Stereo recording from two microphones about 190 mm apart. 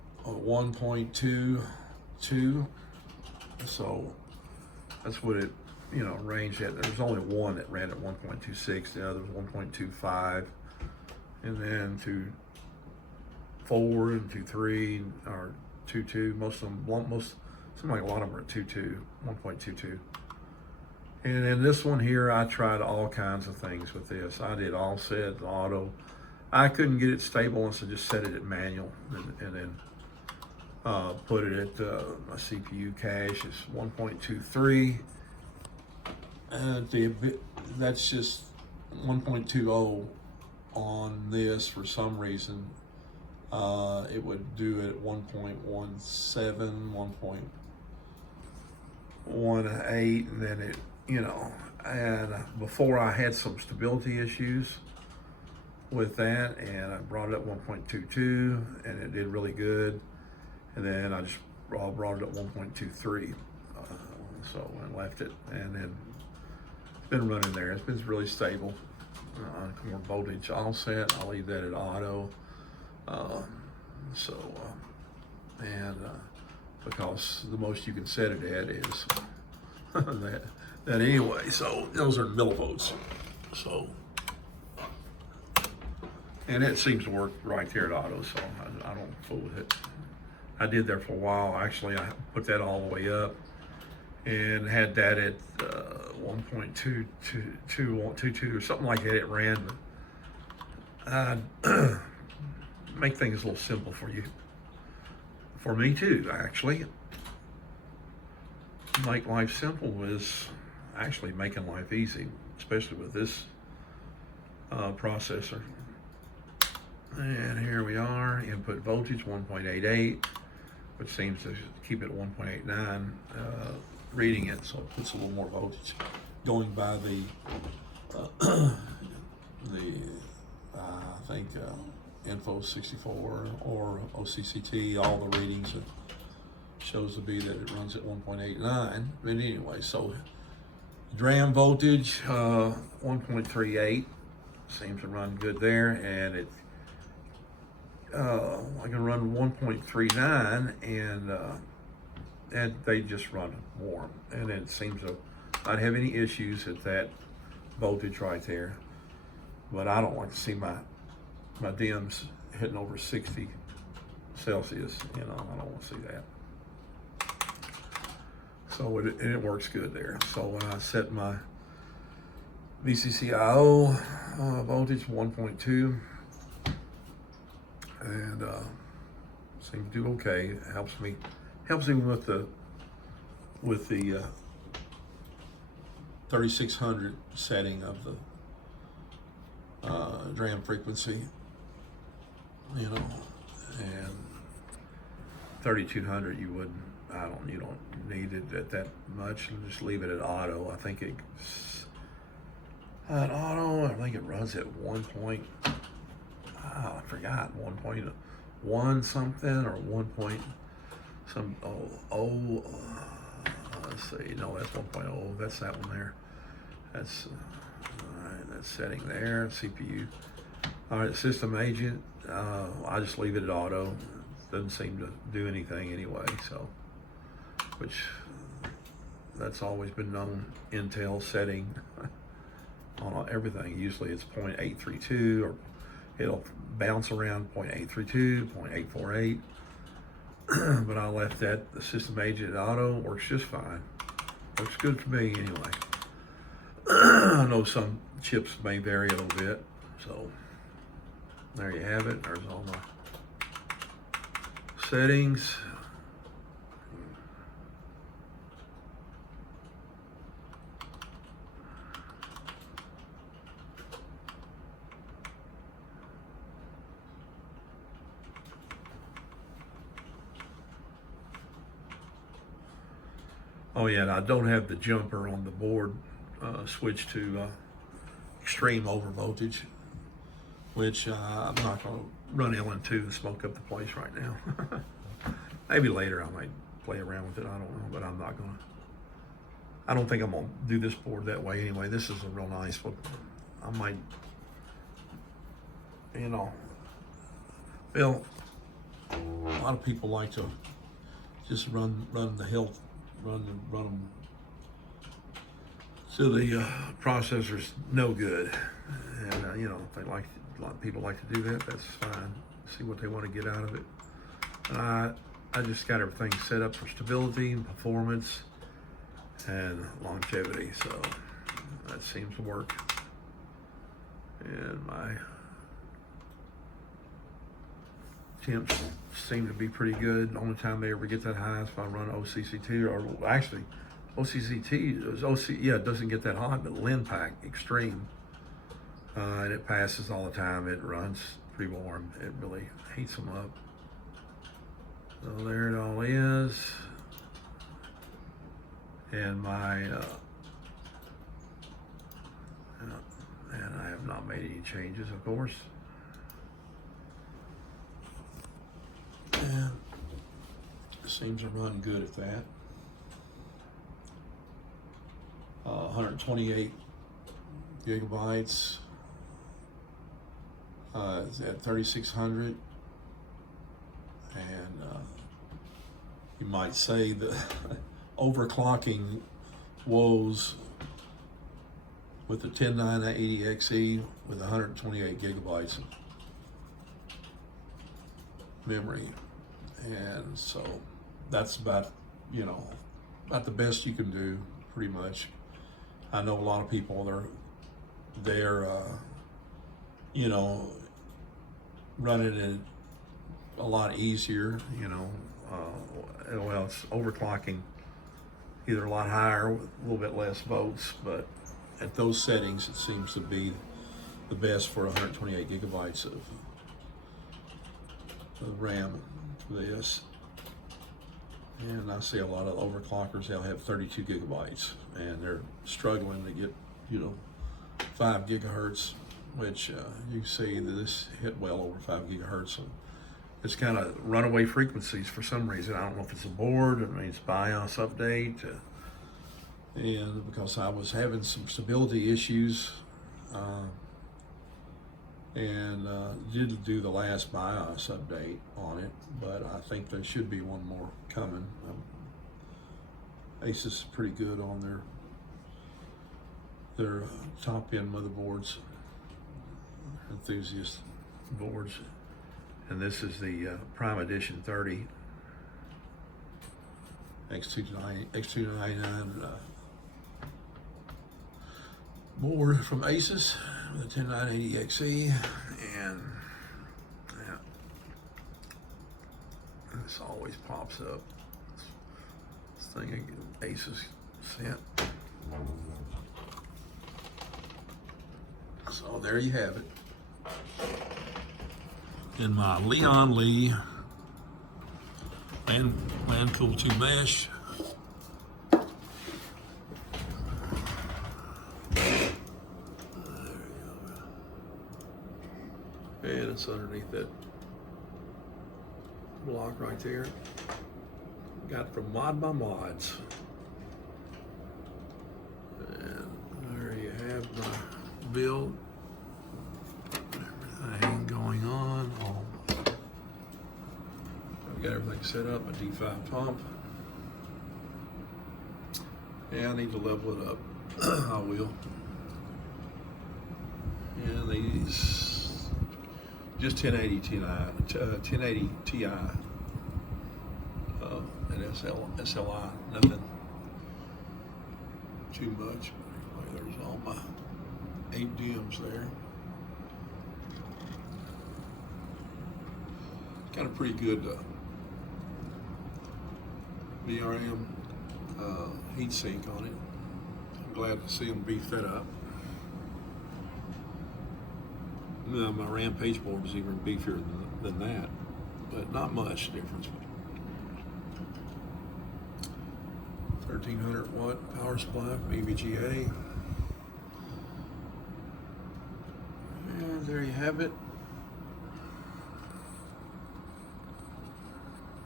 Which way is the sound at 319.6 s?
10° left (ahead or behind).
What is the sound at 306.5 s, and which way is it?
Speech, 5° right (ahead or behind).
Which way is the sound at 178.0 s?
15° left (ahead or behind).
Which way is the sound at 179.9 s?
15° left (ahead or behind).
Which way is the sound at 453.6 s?
30° right (ahead or behind).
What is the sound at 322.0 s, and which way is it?
Dishes, 10° left (ahead or behind).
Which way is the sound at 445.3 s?
35° right (ahead or behind).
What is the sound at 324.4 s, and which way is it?
Dishes, 10° left (ahead or behind).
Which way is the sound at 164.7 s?
15° left (ahead or behind).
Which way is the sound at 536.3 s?
Centre (ahead or behind).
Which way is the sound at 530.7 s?
Centre (ahead or behind).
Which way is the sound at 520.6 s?
5° right (ahead or behind).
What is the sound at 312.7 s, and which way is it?
Dishes, 10° left (ahead or behind).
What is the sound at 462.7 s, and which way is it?
Speech, 5° left (ahead or behind).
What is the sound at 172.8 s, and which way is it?
Speech, 15° left (ahead or behind).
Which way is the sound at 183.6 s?
Centre (ahead or behind).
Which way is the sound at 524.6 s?
Centre (ahead or behind).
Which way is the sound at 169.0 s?
10° left (ahead or behind).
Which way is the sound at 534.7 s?
Centre (ahead or behind).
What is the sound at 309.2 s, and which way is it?
Music, 5° left (ahead or behind).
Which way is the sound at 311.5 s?
Centre (ahead or behind).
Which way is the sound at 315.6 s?
10° left (ahead or behind).